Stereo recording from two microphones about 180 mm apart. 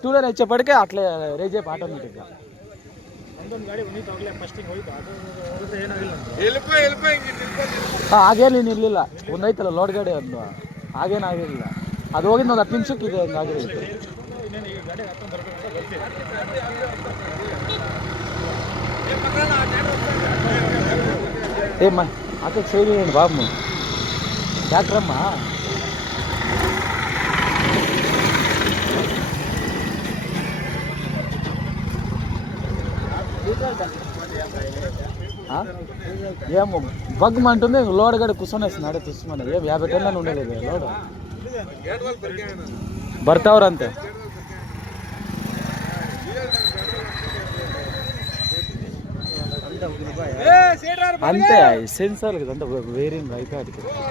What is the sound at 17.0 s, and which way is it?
Vehicle, 25° right (ahead or behind).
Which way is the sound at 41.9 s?
65° left (ahead or behind).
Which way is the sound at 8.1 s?
15° left (ahead or behind).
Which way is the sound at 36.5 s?
25° left (ahead or behind).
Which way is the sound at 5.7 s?
50° left (ahead or behind).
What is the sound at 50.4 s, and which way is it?
Speech, 60° left (ahead or behind).